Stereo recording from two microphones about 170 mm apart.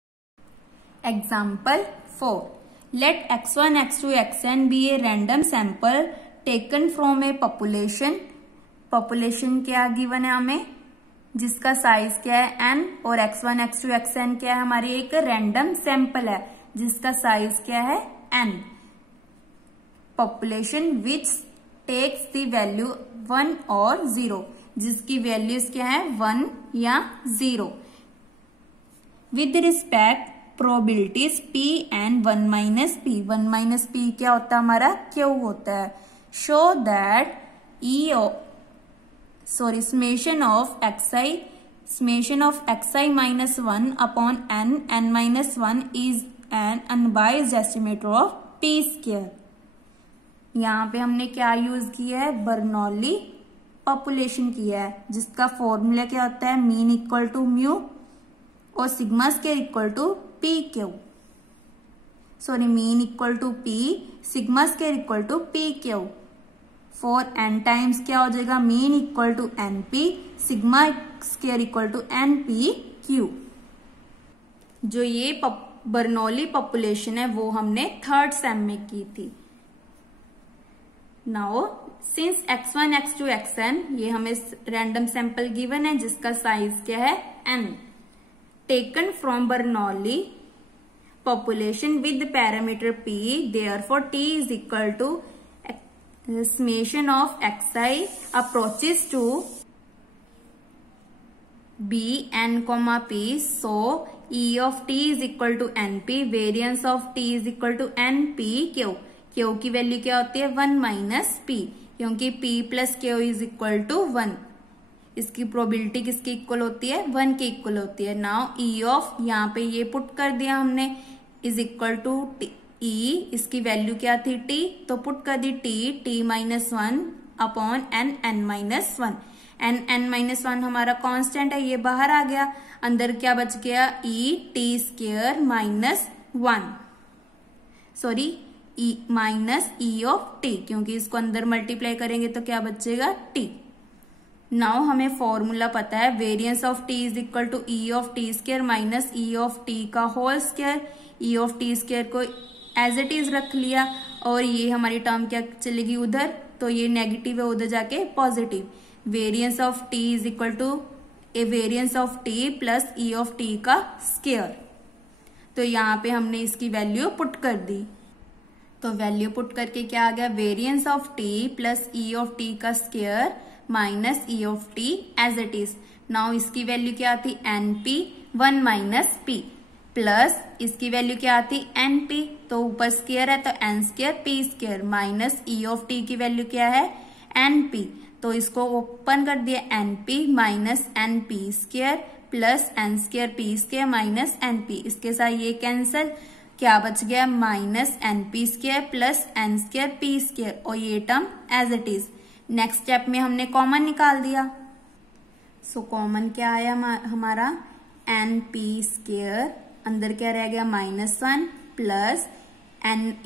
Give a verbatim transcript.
Example four. Let x one, x two, xn be a random sample taken from a population. Population क्या given है हमें, जिसका size क्या है n, और x one, x two, xn क्या है, हमारी एक रैंडम सैंपल है जिसका साइज क्या है n. Population which takes the value one और जीरो, जिसकी वैल्यूज क्या है वन या zero. With respect probabilities p and one minus p. One minus p क्या होता है हमारा q होता है. Show that e sorry summation of xi summation of xi minus one upon n n minus one is an unbiased estimator of p square. यहाँ पे हमने क्या यूज किया है, बर्नौली पॉपुलेशन किया है, जिसका फॉर्मूला क्या होता है, मीन इक्वल टू म्यू और sigma square equal to P Q. Sorry mean equal to P, sigma square equal to P Q. For an times क्या हो जाएगा, mean equal to N P, sigma square equal to N P Q. जो ये Bernoulli population है वो हमने third same में की थी. Now since x one, x to, xn ये हमें रैंडम सैंपल गिवन है जिसका साइज क्या है n, taken from Bernoulli population with parameter p, therefore t is equal to summation of xi approaches to b n comma p. so e of t is equal to np, variance of t is equal to npq. q की value क्या होती है one minus p, क्योंकि p plus q is equal to one. इसकी probability किसके equal होती है, one के इक्वल होती है. नाउ e ऑफ, यहाँ पे ये पुट कर दिया हमने, इज इक्वल टू e, इसकी वैल्यू क्या थी t, तो पुट कर दी t, t minus one upon n n minus one. n n minus one हमारा कांस्टेंट है, ये बाहर आ गया, अंदर क्या बच गया e t square minus one, sorry e minus e of t, क्योंकि इसको अंदर मल्टीप्लाई करेंगे तो क्या बचेगा t. नाउ हमें फॉर्मूला पता है, variance of t is equal to e of t square minus e of t का whole square. e of t square को एज इट इज रख लिया और ये हमारी टर्म क्या चलेगी उधर, तो ये नेगेटिव है, उधर जाके positive. Variance of t is equal to A variance of t plus e of t का स्क्वायर. तो यहाँ पे हमने इसकी वैल्यू पुट कर दी, तो वैल्यू पुट करके क्या आ गया, variance of t plus e of t का square minus e of t as it is. Now इसकी वैल्यू क्या आती np, one minus p, plus इसकी वैल्यू क्या आती np, तो ऊपर स्क्वायर है तो n square p square, minus e of t की वैल्यू क्या है np, तो इसको ओपन कर दिया np minus np square plus n square p square minus np. इसके साथ ये कैंसिल, क्या बच गया minus np square plus n square p square, और ये term as it is. Next step में हमने कॉमन निकाल दिया, सो so, कॉमन क्या आया हमारा np स्क्वायर, अंदर क्या रह गया माइनस वन प्लस n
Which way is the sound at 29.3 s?
30° right (ahead or behind).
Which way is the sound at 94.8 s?
15° right (ahead or behind).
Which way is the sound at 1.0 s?
15° right (ahead or behind).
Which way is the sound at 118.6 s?
Centre (ahead or behind).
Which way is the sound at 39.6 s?
25° right (ahead or behind).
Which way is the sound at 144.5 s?
Centre (ahead or behind).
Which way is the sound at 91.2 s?
10° right (ahead or behind).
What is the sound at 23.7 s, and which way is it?
A woman's voice, 20° right (ahead or behind).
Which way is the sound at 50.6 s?
10° right (ahead or behind).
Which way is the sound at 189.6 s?
Centre (ahead or behind).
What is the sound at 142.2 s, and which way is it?
A woman's voice, centre (ahead or behind).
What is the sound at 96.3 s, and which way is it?
A woman's voice, 10° right (ahead or behind).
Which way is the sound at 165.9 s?
Centre (ahead or behind).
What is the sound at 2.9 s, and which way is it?
A woman's voice, 35° right (ahead or behind).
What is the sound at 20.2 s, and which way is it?
A woman's voice, 15° right (ahead or behind).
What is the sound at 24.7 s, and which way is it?
A woman's voice, 10° right (ahead or behind).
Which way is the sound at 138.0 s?
5° right (ahead or behind).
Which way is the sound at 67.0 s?
20° right (ahead or behind).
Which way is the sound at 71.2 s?
20° right (ahead or behind).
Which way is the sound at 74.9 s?
Centre (ahead or behind).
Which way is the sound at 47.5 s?
35° right (ahead or behind).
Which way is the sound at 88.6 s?
10° right (ahead or behind).